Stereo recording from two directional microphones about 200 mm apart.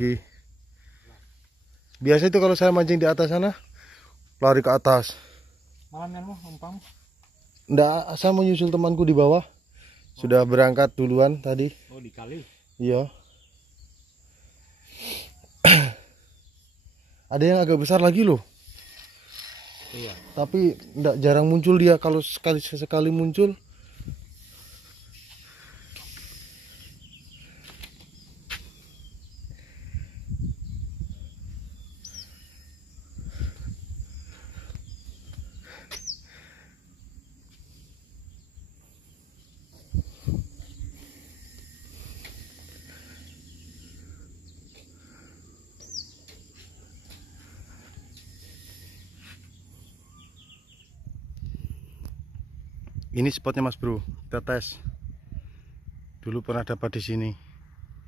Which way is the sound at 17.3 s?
35° right (ahead or behind).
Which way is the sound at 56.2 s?
Centre (ahead or behind).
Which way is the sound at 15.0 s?
30° right (ahead or behind).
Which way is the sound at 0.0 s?
10° right (ahead or behind).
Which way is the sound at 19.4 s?
20° right (ahead or behind).